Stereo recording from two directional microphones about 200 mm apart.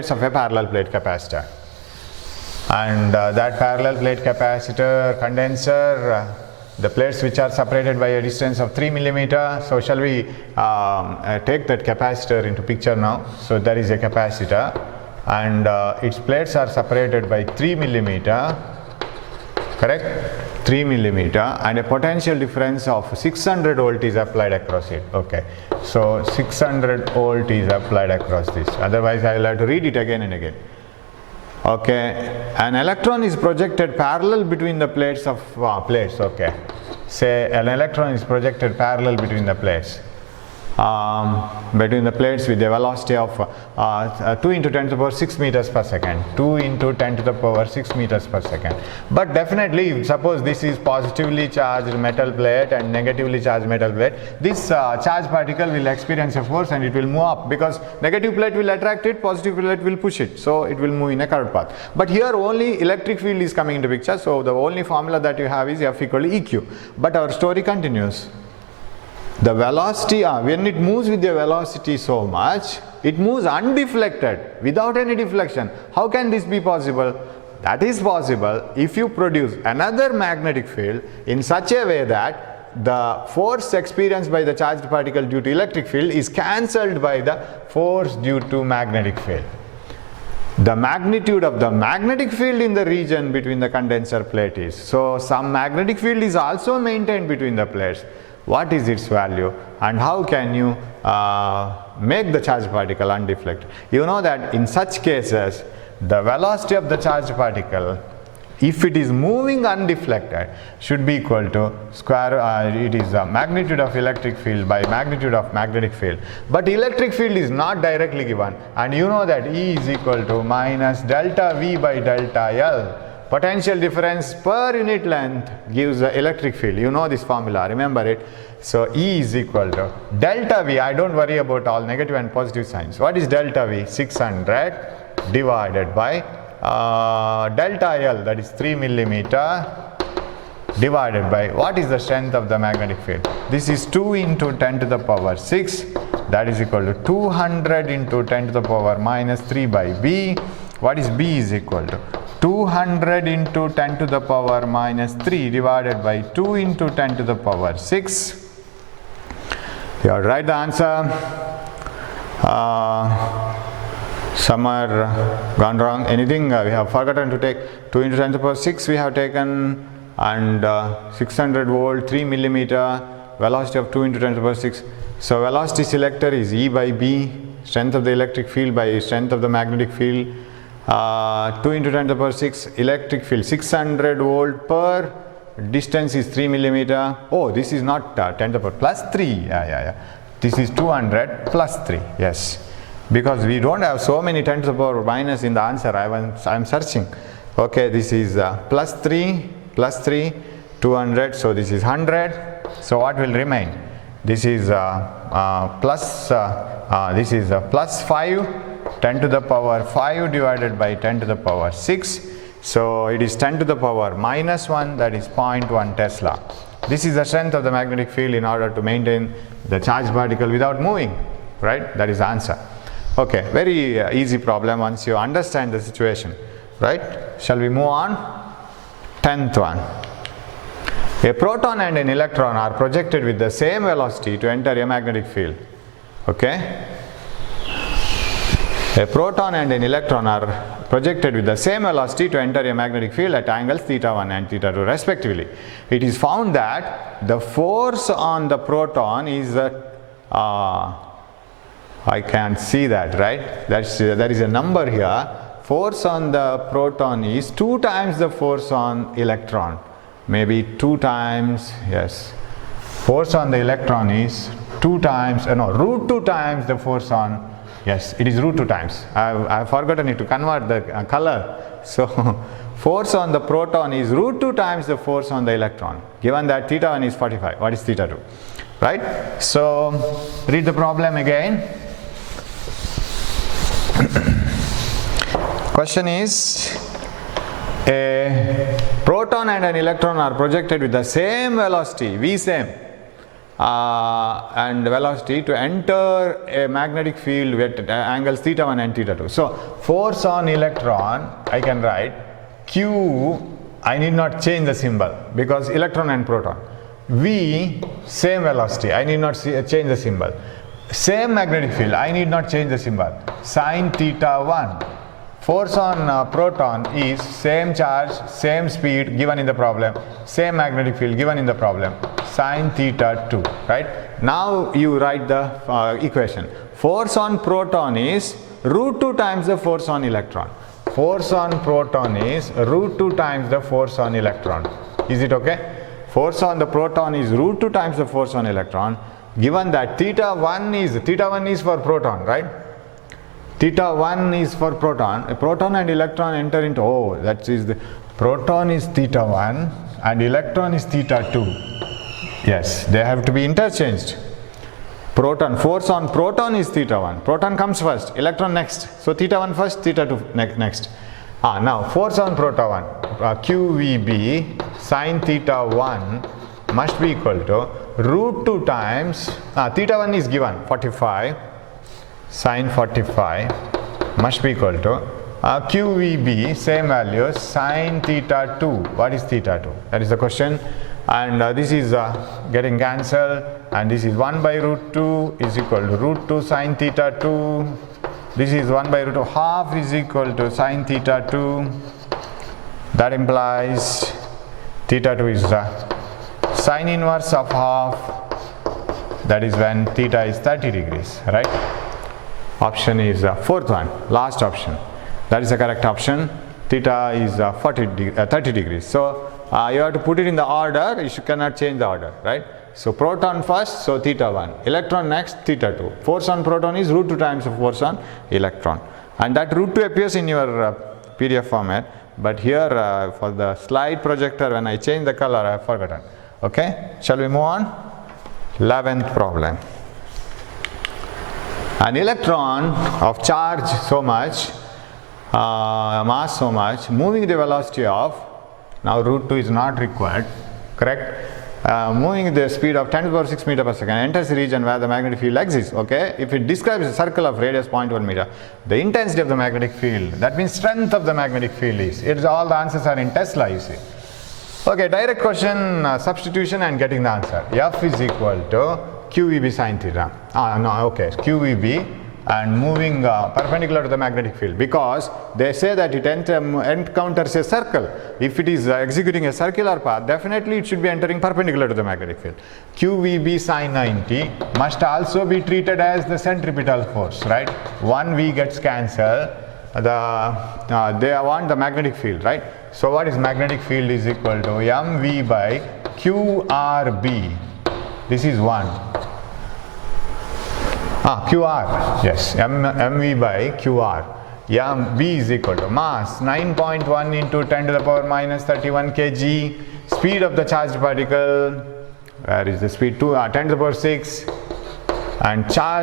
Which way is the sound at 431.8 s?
10° right (ahead or behind).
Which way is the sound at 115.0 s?
15° right (ahead or behind).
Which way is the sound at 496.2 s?
15° right (ahead or behind).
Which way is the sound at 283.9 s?
15° right (ahead or behind).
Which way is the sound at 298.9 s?
15° right (ahead or behind).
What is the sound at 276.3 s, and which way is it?
A man's voice, 15° right (ahead or behind).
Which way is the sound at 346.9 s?
30° right (ahead or behind).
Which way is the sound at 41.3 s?
25° right (ahead or behind).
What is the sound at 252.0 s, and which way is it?
Speech, 15° right (ahead or behind).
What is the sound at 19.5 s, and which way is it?
A man's voice, 15° right (ahead or behind).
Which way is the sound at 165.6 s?
15° right (ahead or behind).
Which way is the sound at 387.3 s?
35° right (ahead or behind).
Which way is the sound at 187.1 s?
25° right (ahead or behind).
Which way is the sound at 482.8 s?
15° right (ahead or behind).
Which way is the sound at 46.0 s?
15° right (ahead or behind).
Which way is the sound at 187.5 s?
10° right (ahead or behind).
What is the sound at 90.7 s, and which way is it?
A man's voice, 15° right (ahead or behind).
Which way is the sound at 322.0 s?
10° right (ahead or behind).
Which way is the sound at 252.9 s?
15° right (ahead or behind).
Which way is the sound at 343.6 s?
15° right (ahead or behind).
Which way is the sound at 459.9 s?
20° right (ahead or behind).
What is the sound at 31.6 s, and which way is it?
A man's voice, 15° right (ahead or behind).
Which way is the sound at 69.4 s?
15° right (ahead or behind).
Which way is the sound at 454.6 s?
15° right (ahead or behind).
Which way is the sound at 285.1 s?
20° right (ahead or behind).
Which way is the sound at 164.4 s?
15° right (ahead or behind).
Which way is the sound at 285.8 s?
10° right (ahead or behind).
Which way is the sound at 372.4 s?
15° right (ahead or behind).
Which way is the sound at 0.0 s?
15° right (ahead or behind).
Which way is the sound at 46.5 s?
15° right (ahead or behind).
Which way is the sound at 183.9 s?
15° right (ahead or behind).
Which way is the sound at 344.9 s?
15° right (ahead or behind).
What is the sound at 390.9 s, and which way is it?
Speech, 15° right (ahead or behind).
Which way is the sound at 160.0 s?
20° right (ahead or behind).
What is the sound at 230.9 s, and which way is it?
Speech, 20° right (ahead or behind).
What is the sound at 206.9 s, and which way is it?
A man's voice, 15° right (ahead or behind).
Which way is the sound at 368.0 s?
20° right (ahead or behind).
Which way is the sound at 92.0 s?
15° right (ahead or behind).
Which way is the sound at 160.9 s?
15° right (ahead or behind).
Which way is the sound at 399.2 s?
15° right (ahead or behind).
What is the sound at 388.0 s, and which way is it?
Speech, 15° right (ahead or behind).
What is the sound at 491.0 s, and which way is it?
Speech, 15° right (ahead or behind).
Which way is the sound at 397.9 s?
25° right (ahead or behind).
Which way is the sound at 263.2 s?
15° right (ahead or behind).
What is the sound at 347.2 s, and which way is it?
A man's voice, 15° right (ahead or behind).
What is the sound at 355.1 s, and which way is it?
A man's voice, 15° right (ahead or behind).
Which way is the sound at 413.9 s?
15° right (ahead or behind).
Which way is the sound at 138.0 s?
15° right (ahead or behind).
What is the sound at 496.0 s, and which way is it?
Speech, 25° right (ahead or behind).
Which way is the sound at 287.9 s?
15° right (ahead or behind).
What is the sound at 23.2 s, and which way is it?
A man's voice, 10° right (ahead or behind).